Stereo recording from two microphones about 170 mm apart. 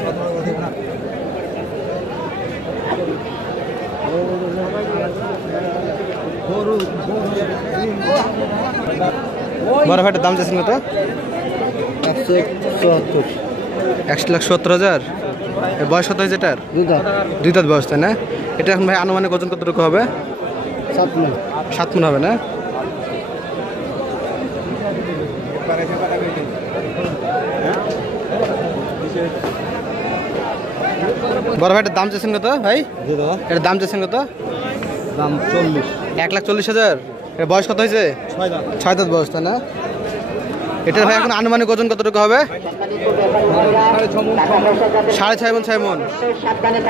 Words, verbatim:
বড় ভাইটার দাম চাচ্ছেন কত? একশো চুয়াত্তর একশো লাখ সত্তর হাজার। বয়স কত হয়েছে এটার? দুই দাঁত বয়স, তাই না? এটা এখন ভাই আনুমানিক ওজন কতটুকু হবে? সাত মণ সাত মণ হবে না? বড় ভাইটার দাম চাচ্ছেন কত ভাই? এটার দাম চাচ্ছেন কত? দাম চল্লিশ এক লাখ চল্লিশ হাজার। এর বয়স কত হয়েছে? ছয় দাঁত বয়স, তাই না? এটার ভাই এখন আনুমানিক ওজন কতটুকু হবে? সাড়ে ছয় মণ ছয় মণ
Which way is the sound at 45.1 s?
Centre (ahead or behind).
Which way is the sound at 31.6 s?
Centre (ahead or behind).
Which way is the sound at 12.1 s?
60° left (ahead or behind).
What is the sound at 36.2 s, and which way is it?
Speech, 10° right (ahead or behind).